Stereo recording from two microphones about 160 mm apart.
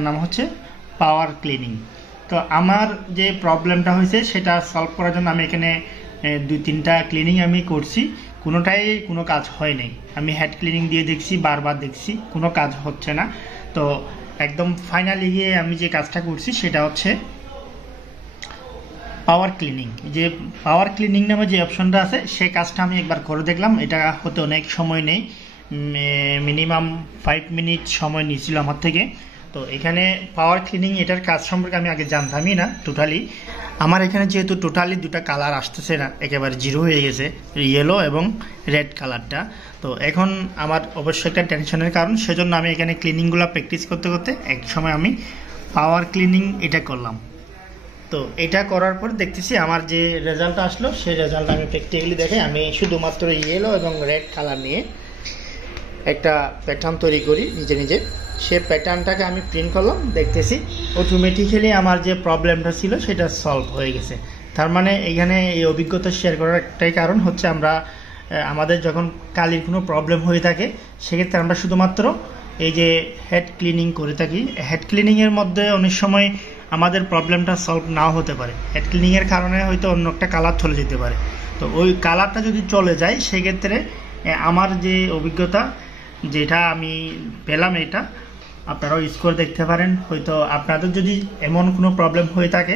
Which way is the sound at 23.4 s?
20° left (ahead or behind).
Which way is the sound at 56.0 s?
20° right (ahead or behind).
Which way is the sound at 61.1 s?
Centre (ahead or behind).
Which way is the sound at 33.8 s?
10° right (ahead or behind).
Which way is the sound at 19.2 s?
25° left (ahead or behind).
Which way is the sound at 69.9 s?
15° left (ahead or behind).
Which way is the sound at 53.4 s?
20° right (ahead or behind).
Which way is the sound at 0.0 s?
15° left (ahead or behind).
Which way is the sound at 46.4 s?
5° right (ahead or behind).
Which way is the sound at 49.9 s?
15° right (ahead or behind).